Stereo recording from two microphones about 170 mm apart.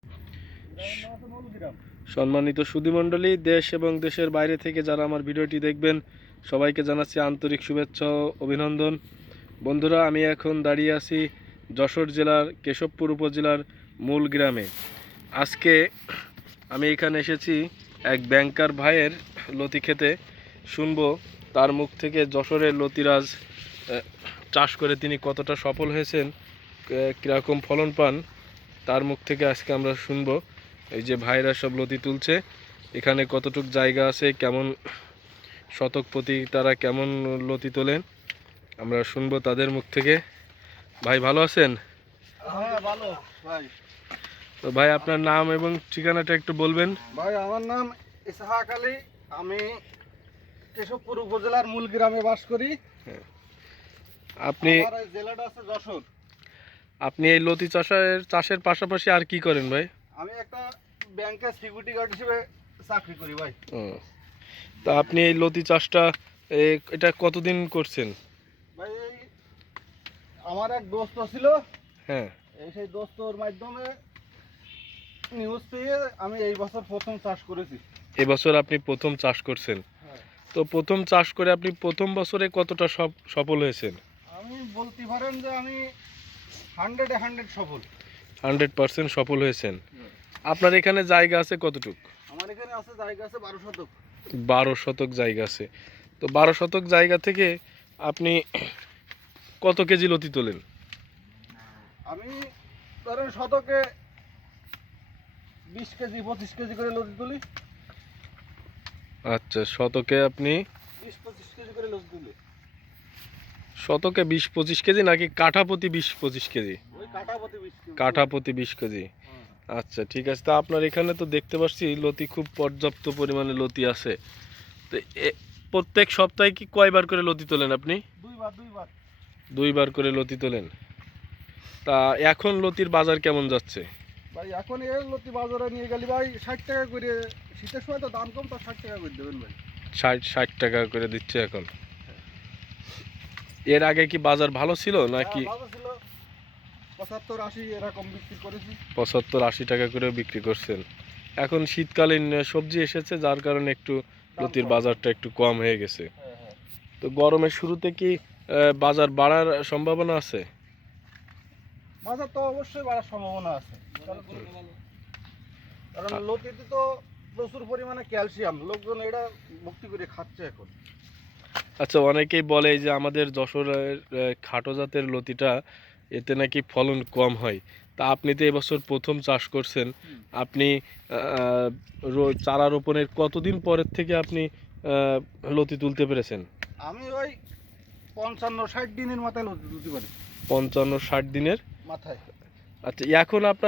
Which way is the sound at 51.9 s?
30° right (ahead or behind).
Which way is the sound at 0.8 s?
Centre (ahead or behind).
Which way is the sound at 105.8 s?
25° right (ahead or behind).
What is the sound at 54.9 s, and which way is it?
Speech, 40° right (ahead or behind).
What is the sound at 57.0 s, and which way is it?
Speech, 5° right (ahead or behind).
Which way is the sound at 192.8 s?
5° right (ahead or behind).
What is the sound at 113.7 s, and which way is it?
Speech, 5° right (ahead or behind).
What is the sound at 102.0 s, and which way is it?
Speech, 25° right (ahead or behind).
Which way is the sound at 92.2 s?
15° right (ahead or behind).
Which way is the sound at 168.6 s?
25° right (ahead or behind).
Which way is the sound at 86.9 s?
50° right (ahead or behind).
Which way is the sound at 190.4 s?
Centre (ahead or behind).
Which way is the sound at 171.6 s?
10° right (ahead or behind).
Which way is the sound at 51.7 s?
45° right (ahead or behind).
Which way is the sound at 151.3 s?
5° right (ahead or behind).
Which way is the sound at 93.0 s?
10° right (ahead or behind).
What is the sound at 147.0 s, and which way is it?
Speech, 5° right (ahead or behind).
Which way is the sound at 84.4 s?
45° right (ahead or behind).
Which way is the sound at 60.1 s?
35° right (ahead or behind).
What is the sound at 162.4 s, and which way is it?
Speech, 25° right (ahead or behind).